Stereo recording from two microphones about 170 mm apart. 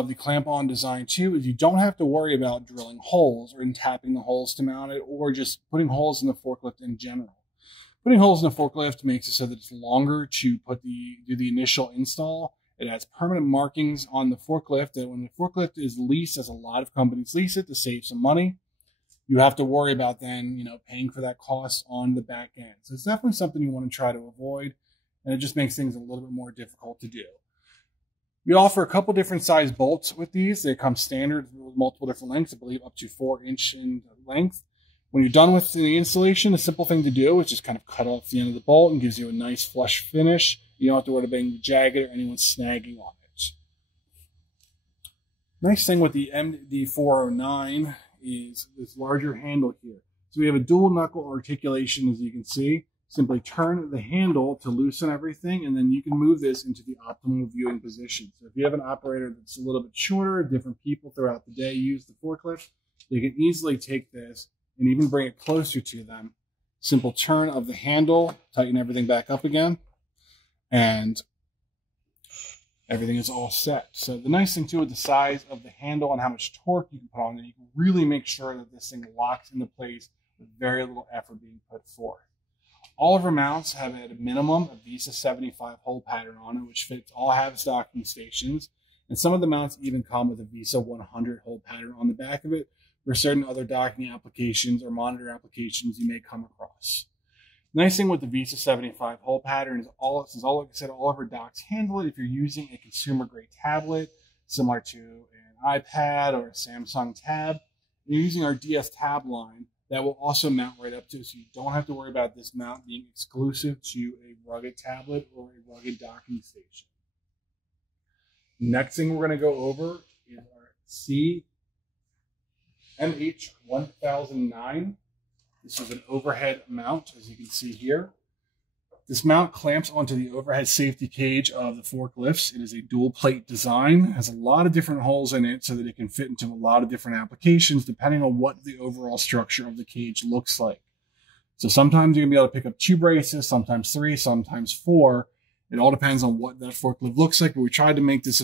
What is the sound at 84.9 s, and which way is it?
Speech, 25° left (ahead or behind).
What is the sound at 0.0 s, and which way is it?
Speech, 25° left (ahead or behind).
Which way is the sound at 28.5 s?
15° left (ahead or behind).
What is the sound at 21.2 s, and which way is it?
Speech, 30° left (ahead or behind).